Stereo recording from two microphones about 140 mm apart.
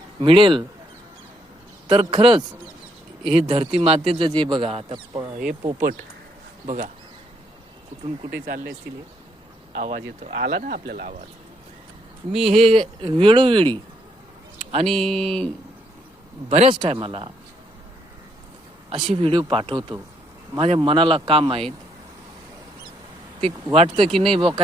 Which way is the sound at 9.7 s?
75° right (ahead or behind).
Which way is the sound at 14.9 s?
Centre (ahead or behind).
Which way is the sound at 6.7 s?
60° right (ahead or behind).